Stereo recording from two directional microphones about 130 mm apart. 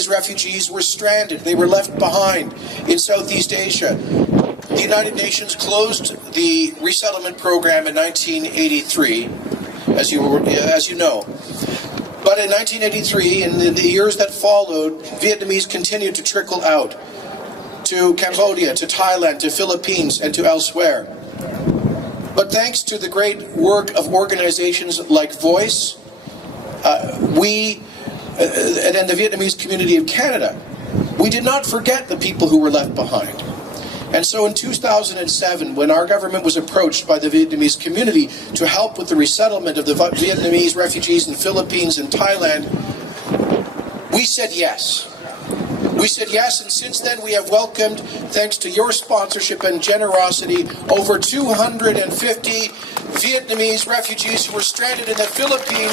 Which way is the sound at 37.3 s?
30° right (ahead or behind).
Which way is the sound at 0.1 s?
35° right (ahead or behind).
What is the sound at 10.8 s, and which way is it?
Speech, 30° right (ahead or behind).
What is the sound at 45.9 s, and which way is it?
Speech, 30° right (ahead or behind).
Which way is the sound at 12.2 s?
35° right (ahead or behind).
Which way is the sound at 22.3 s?
30° right (ahead or behind).